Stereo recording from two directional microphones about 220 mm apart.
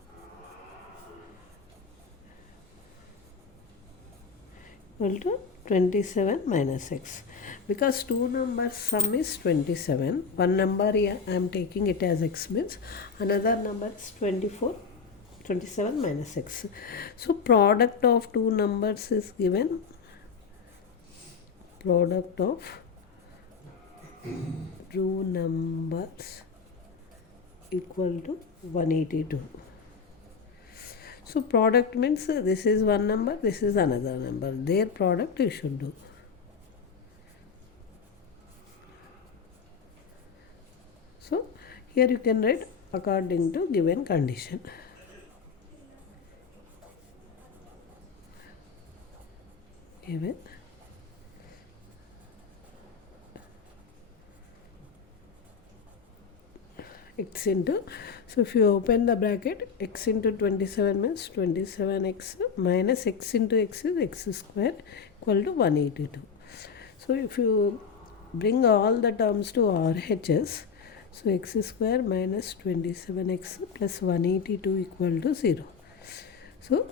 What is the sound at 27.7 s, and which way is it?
Speech, 35° left (ahead or behind).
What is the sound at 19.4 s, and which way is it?
A woman's voice, 45° left (ahead or behind).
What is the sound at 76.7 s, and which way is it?
Speech, 45° left (ahead or behind).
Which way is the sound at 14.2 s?
30° left (ahead or behind).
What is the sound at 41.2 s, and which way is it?
A woman's voice, 45° left (ahead or behind).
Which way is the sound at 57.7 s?
45° left (ahead or behind).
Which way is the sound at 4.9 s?
35° left (ahead or behind).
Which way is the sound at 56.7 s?
40° left (ahead or behind).